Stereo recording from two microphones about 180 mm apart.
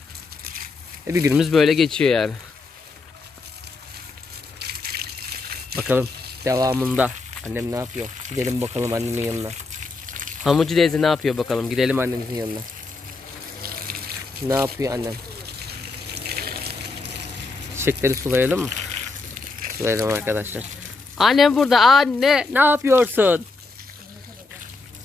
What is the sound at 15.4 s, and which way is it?
Water, 60° right (ahead or behind).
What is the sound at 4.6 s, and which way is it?
Trickle, 60° right (ahead or behind).